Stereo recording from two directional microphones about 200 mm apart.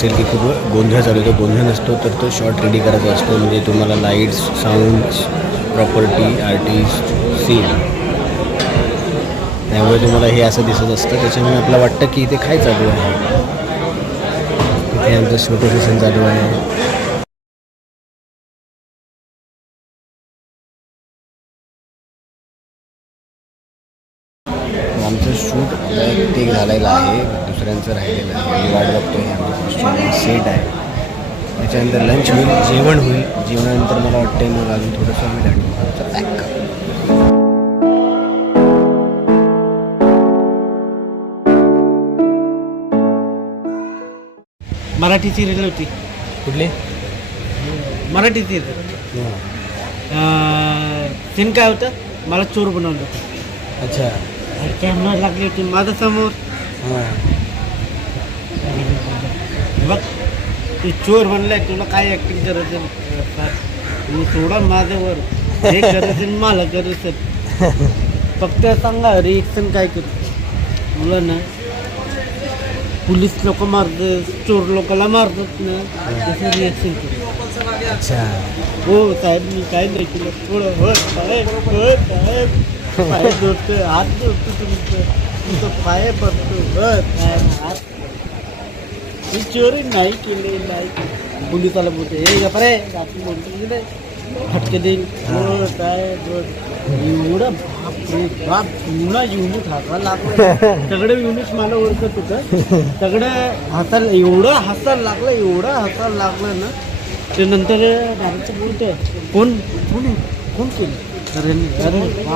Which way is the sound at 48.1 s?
30° right (ahead or behind).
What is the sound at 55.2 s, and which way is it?
Speech, 35° right (ahead or behind).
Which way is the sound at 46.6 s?
10° left (ahead or behind).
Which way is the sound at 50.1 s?
30° right (ahead or behind).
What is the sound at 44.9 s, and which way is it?
Speech, 35° right (ahead or behind).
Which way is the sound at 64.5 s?
35° right (ahead or behind).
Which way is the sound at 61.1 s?
30° right (ahead or behind).